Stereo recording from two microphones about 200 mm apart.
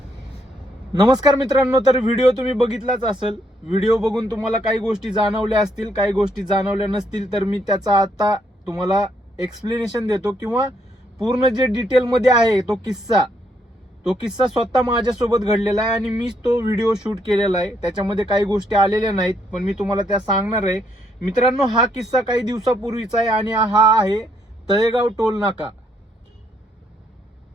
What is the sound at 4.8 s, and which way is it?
A man's voice, 5° right (ahead or behind).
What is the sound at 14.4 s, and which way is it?
Speech, 20° right (ahead or behind).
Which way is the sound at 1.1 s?
20° right (ahead or behind).